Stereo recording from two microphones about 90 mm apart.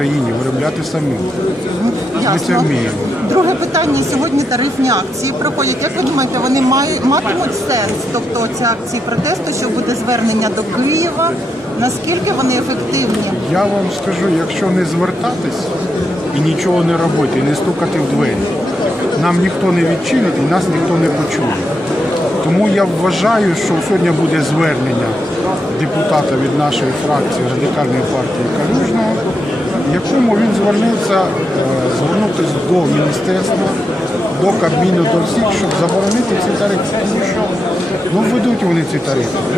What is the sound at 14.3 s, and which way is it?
Speech, centre (ahead or behind).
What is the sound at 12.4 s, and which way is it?
A woman's voice, 35° right (ahead or behind).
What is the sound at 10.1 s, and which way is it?
A woman's voice, 35° right (ahead or behind).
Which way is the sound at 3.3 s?
35° right (ahead or behind).